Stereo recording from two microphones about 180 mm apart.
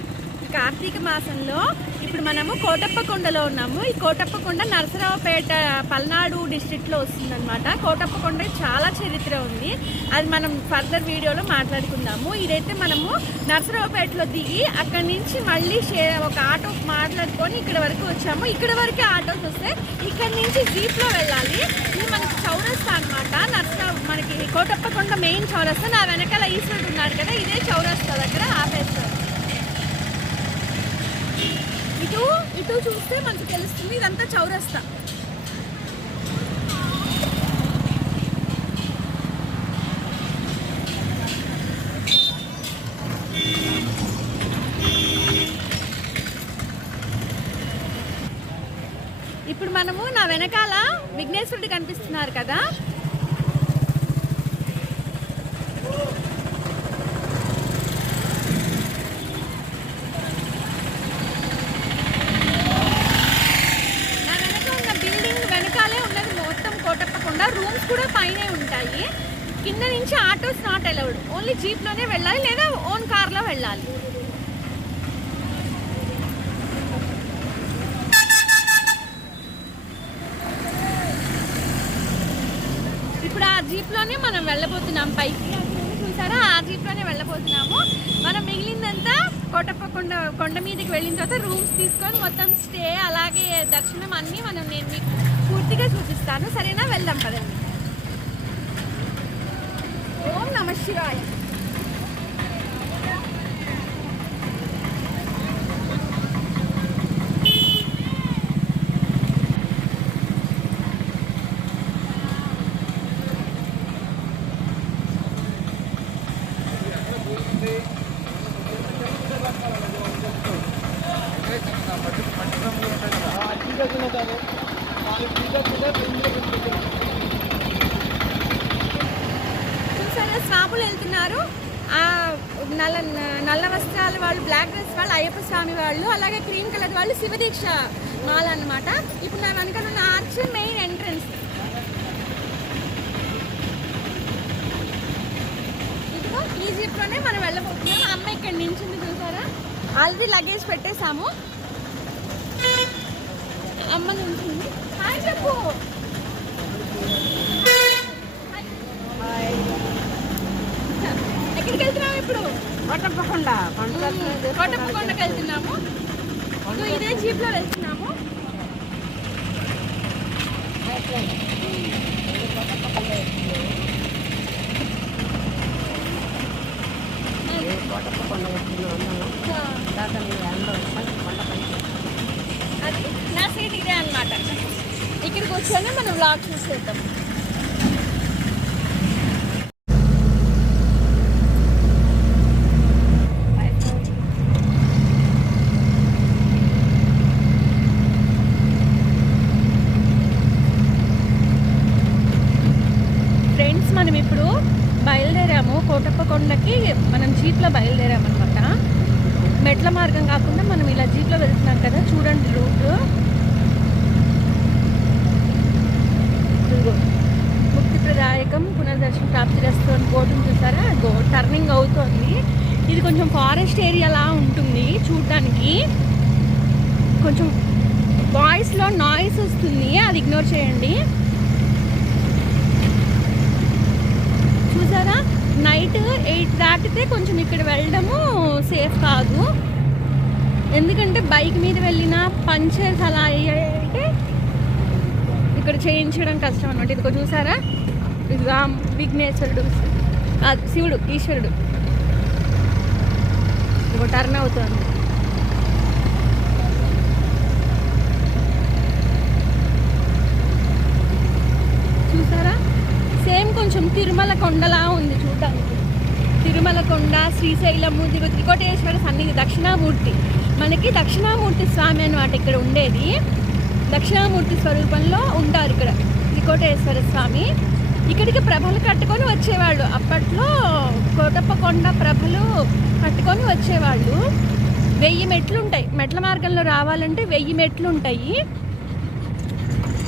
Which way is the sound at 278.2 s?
30° left (ahead or behind).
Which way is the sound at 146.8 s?
10° left (ahead or behind).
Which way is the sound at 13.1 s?
10° left (ahead or behind).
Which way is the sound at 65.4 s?
5° left (ahead or behind).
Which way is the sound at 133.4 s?
10° left (ahead or behind).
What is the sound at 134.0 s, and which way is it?
Speech, 10° left (ahead or behind).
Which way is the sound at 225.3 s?
30° left (ahead or behind).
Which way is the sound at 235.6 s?
30° left (ahead or behind).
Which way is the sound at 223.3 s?
35° left (ahead or behind).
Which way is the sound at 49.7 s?
15° left (ahead or behind).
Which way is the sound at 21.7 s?
90° left.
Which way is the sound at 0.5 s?
10° left (ahead or behind).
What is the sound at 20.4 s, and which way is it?
Speech, 40° left (ahead or behind).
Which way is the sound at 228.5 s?
20° left (ahead or behind).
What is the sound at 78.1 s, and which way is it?
Vehicle, 90° left.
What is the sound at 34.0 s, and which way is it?
Speech, 90° left.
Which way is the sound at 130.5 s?
10° left (ahead or behind).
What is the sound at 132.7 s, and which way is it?
Boat, 10° left (ahead or behind).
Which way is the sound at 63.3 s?
50° left (ahead or behind).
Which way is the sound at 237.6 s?
25° left (ahead or behind).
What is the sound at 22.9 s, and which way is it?
Vehicle, 10° left (ahead or behind).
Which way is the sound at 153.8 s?
30° right (ahead or behind).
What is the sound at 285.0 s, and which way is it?
Speech, 30° left (ahead or behind).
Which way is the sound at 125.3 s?
25° left (ahead or behind).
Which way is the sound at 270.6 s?
30° left (ahead or behind).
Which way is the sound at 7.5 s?
10° left (ahead or behind).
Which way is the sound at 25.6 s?
5° left (ahead or behind).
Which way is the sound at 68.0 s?
5° left (ahead or behind).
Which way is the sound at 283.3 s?
25° left (ahead or behind).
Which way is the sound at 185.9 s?
20° right (ahead or behind).